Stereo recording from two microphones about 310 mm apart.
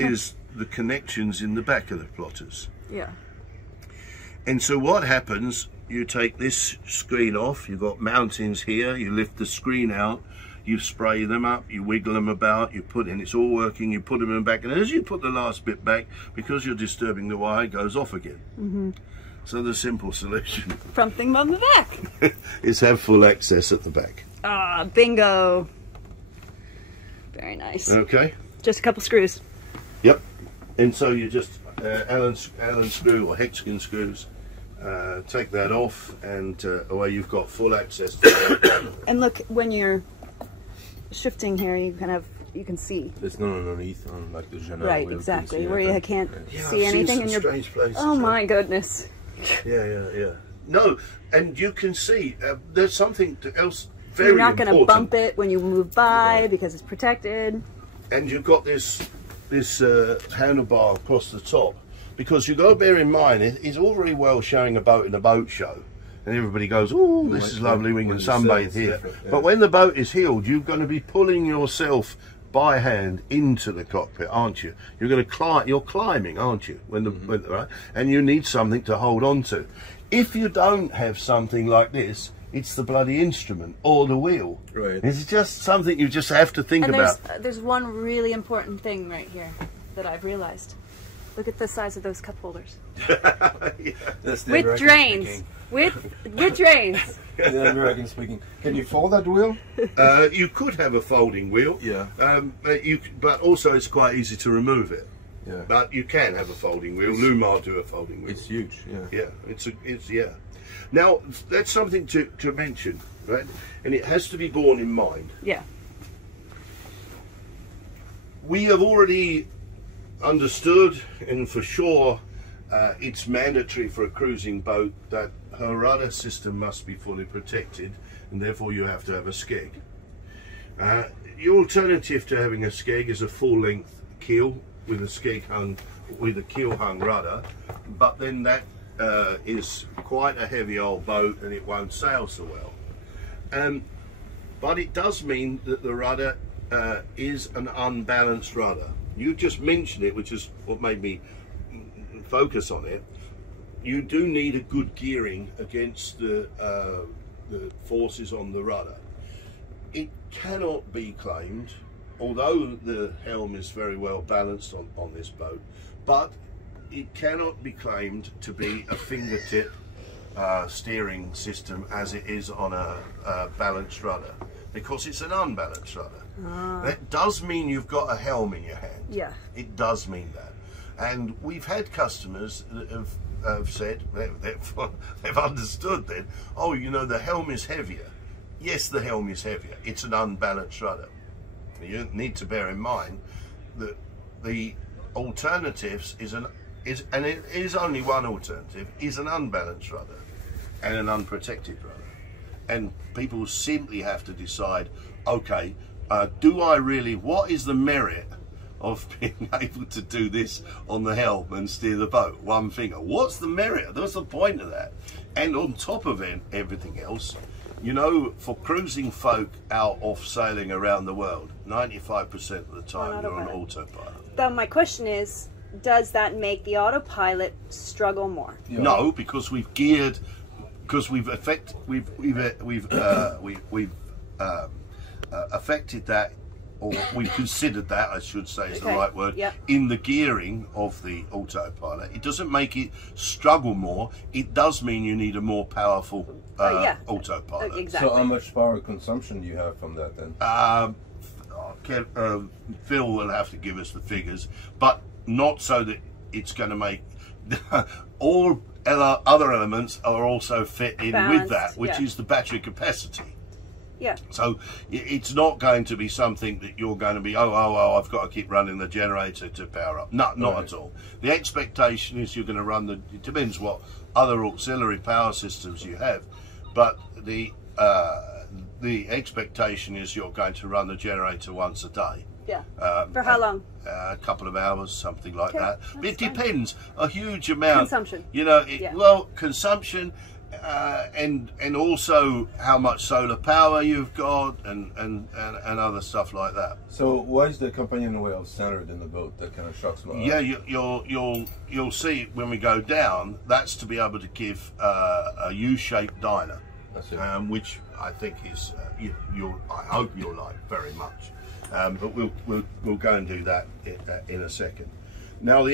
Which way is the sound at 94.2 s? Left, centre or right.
Right.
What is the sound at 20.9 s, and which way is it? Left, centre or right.
Speech, centre.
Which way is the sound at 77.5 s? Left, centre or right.
Centre.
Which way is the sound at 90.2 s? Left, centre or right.
Centre.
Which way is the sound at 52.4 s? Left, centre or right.
Right.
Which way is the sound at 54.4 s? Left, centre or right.
Centre.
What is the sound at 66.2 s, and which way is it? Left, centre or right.
Speech, centre.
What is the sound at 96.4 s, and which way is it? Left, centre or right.
Speech, centre.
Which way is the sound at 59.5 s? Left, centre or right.
Right.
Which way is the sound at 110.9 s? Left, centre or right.
Right.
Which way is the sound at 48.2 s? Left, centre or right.
Centre.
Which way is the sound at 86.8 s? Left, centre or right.
Centre.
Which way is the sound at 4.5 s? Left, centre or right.
Centre.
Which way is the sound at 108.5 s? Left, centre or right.
Centre.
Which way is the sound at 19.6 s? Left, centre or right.
Centre.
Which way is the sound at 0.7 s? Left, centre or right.
Centre.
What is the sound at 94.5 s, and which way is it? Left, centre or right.
Speech, centre.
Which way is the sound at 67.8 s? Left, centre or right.
Centre.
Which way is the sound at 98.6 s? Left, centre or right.
Right.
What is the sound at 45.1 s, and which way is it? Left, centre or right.
Speech, centre.